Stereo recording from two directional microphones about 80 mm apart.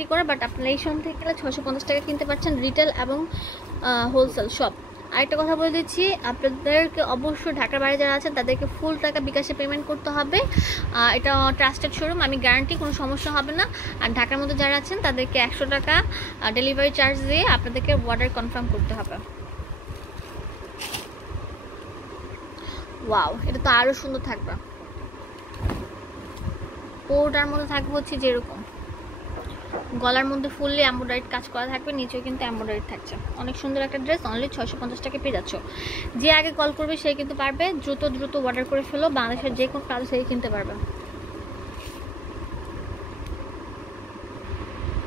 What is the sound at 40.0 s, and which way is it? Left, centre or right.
Speech, left.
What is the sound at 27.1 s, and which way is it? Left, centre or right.
Speech, left.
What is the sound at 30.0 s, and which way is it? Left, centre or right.
Speech, centre.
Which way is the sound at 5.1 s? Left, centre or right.
Left.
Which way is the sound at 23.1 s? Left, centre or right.
Left.